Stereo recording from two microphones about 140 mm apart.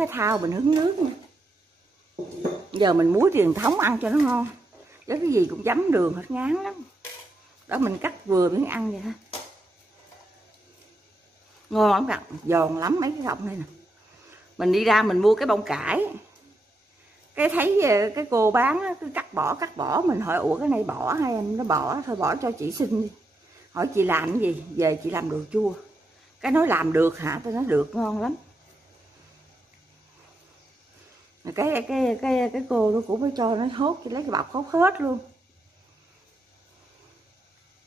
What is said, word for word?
cái thao mình hứng nước nha. Giờ mình muối truyền thống ăn cho nó ngon, chứ cái gì cũng chấm đường hết ngán lắm. Đó mình cắt vừa miếng ăn vậy thôi. Ngon lắm các, giòn lắm mấy cái gọng này nè. Mình đi ra mình mua cái bông cải, cái thấy cái cô bán cứ cắt bỏ cắt bỏ, mình hỏi ủa cái này bỏ hay em? Nó bỏ thôi, bỏ cho chị xin đi. Hỏi chị làm cái gì? Về chị làm đồ chua. Cái nói làm được hả? Tôi nói được, ngon lắm. Cái cái cái cái cô nó cũng mới cho nó hốt, chị lấy cái bọc hốt hết luôn.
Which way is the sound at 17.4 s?
15° right (ahead or behind).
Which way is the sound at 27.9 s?
Centre (ahead or behind).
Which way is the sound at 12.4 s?
20° right (ahead or behind).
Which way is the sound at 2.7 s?
30° right (ahead or behind).